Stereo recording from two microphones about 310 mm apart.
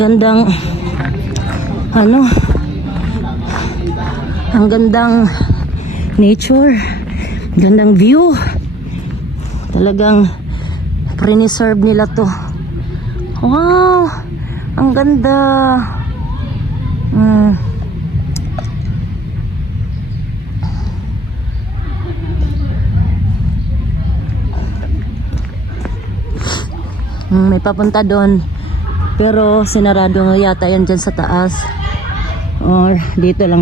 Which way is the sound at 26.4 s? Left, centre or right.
Centre.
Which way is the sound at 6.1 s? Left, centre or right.
Left.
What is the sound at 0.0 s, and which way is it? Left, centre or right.
A woman's voice, centre.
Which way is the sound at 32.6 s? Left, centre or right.
Left.